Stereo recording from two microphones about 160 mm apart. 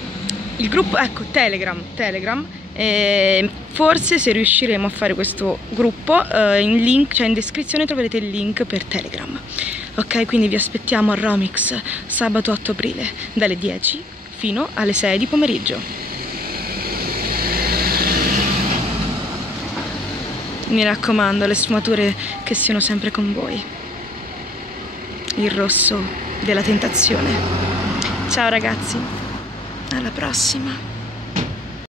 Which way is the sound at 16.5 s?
70° right (ahead or behind).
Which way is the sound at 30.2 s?
Centre (ahead or behind).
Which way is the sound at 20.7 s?
5° right (ahead or behind).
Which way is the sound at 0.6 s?
10° right (ahead or behind).